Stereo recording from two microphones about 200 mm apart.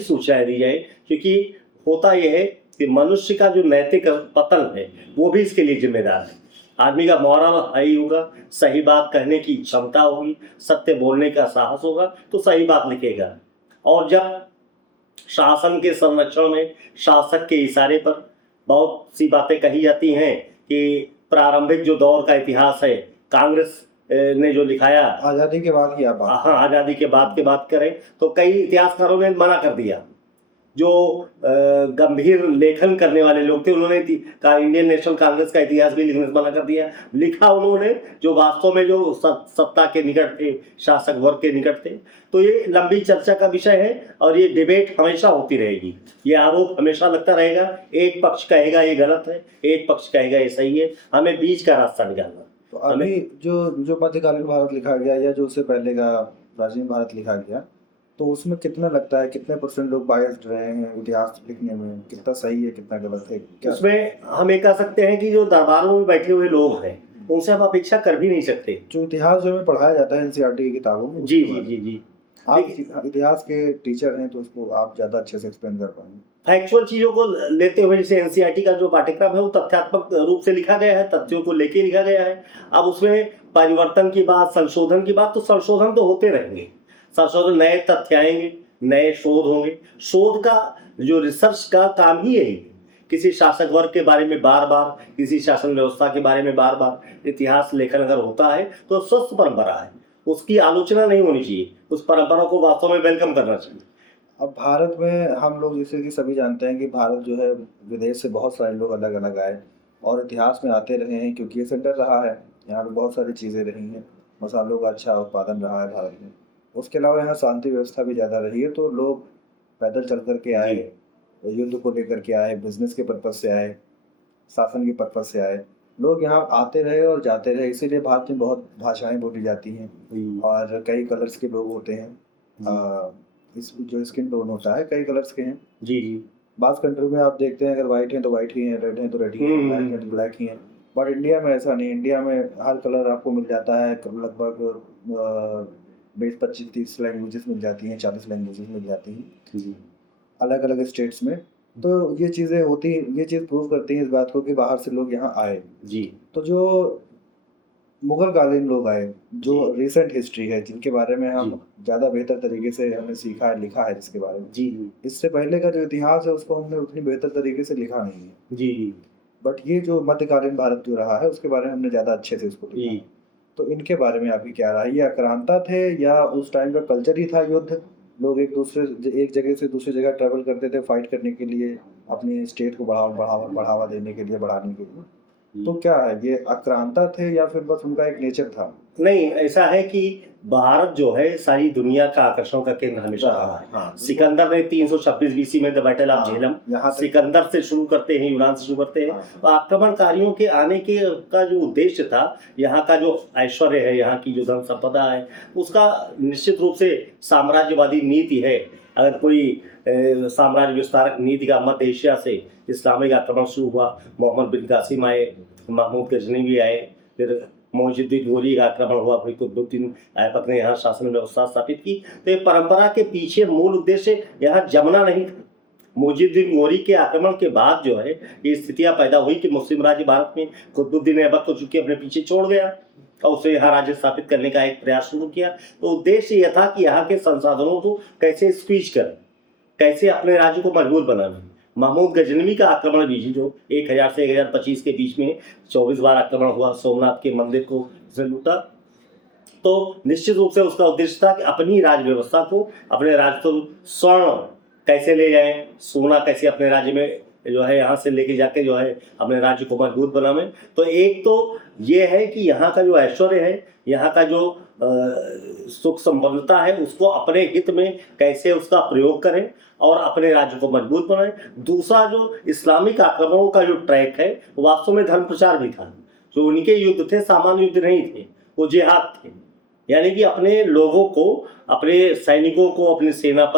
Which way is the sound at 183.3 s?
50° left (ahead or behind).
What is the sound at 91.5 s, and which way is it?
Speech, 90° right.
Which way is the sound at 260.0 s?
55° right (ahead or behind).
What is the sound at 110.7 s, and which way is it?
Speech, 90° left.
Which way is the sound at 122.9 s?
60° left (ahead or behind).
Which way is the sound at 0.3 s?
60° right (ahead or behind).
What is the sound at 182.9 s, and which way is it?
A man's voice, 70° left (ahead or behind).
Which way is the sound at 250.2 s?
55° right (ahead or behind).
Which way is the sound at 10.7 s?
55° right (ahead or behind).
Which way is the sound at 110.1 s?
80° left.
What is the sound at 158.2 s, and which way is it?
Speech, 45° left (ahead or behind).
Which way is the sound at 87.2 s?
55° right (ahead or behind).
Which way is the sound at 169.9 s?
45° left (ahead or behind).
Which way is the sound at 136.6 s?
45° left (ahead or behind).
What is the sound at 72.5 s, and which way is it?
Speech, 45° left (ahead or behind).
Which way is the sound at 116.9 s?
45° left (ahead or behind).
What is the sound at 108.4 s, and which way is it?
Speech, 45° left (ahead or behind).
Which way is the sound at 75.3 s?
55° left (ahead or behind).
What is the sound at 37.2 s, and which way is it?
A man's voice, 60° right (ahead or behind).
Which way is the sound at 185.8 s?
50° left (ahead or behind).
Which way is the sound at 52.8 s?
45° left (ahead or behind).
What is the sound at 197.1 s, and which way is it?
Speech, 55° right (ahead or behind).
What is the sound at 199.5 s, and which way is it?
Speech, 55° right (ahead or behind).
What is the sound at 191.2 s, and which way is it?
Speech, 55° right (ahead or behind).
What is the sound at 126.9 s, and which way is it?
Speech, 45° left (ahead or behind).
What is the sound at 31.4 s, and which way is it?
A man's voice, 55° right (ahead or behind).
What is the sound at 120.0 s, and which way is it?
Speech, 45° left (ahead or behind).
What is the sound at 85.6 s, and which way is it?
Speech, 75° right (ahead or behind).